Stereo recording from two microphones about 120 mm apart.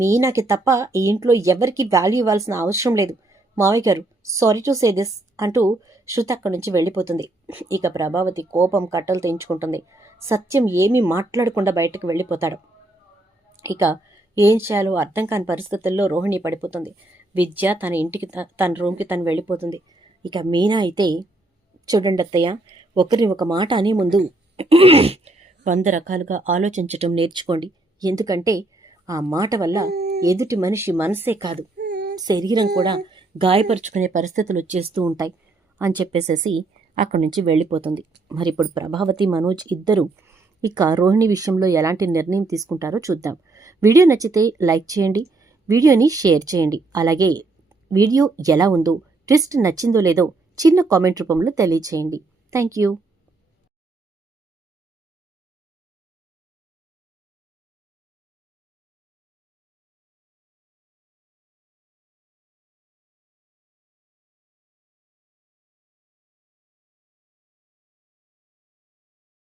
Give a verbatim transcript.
మీనాకి తప్ప ఈ ఇంట్లో ఎవరికి వాల్యూ ఇవ్వాల్సిన అవసరం లేదు. మావయ్య గారు, సారీ టు సే దిస్ అంటూ శృతి అక్కడి నుంచి వెళ్ళిపోతుంది. ఇక ప్రభావతి కోపం కట్టలు తెంచుకుంటుంది. సత్యం ఏమీ మాట్లాడకుండా బయటకు వెళ్ళిపోతాడు. ఇక ఏం చేయాలో అర్థం కాని పరిస్థితుల్లో రోహిణి పడిపోతుంది. విద్య తన ఇంటికి తన రూమ్కి తను వెళ్ళిపోతుంది. ఇక మీనా అయితే, చూడండి అత్తయ్య, ఒకరిని ఒక మాట అనే ముందు వంద రకాలుగా ఆలోచించటం నేర్చుకోండి. ఎందుకంటే ఆ మాట వల్ల ఎదుటి మనిషి మనసే కాదు, శరీరం కూడా గాయపరుచుకునే పరిస్థితులు వచ్చేస్తూ ఉంటాయి అని చెప్పేసేసి అక్కడి నుంచి వెళ్ళిపోతుంది. మరి ఇప్పుడు ప్రభావతి, మనోజ్ ఇద్దరు ఇక రోహిణి విషయంలో ఎలాంటి నిర్ణయం తీసుకుంటారో చూద్దాం. వీడియో నచ్చితే లైక్ చేయండి, వీడియోని షేర్ చేయండి. అలాగే వీడియో ఎలా ఉందో, ట్విస్ట్ నచ్చిందో లేదో చిన్న కామెంట్ రూపంలో తెలియచేయండి. Thank you.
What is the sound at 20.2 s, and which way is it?
A woman's voice, 40° right (ahead or behind).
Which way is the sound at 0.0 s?
25° right (ahead or behind).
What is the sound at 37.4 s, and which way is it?
Speech, 55° right (ahead or behind).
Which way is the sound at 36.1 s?
80° right.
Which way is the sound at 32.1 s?
35° right (ahead or behind).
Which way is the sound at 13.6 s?
25° right (ahead or behind).